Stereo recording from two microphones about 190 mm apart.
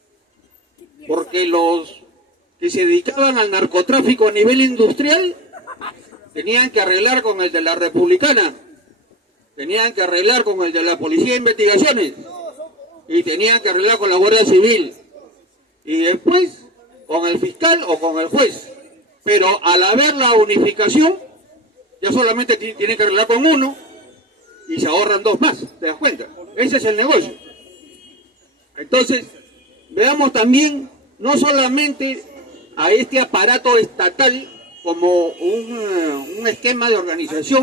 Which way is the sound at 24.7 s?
25° right (ahead or behind).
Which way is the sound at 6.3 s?
30° right (ahead or behind).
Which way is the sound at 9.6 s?
30° right (ahead or behind).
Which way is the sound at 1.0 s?
25° right (ahead or behind).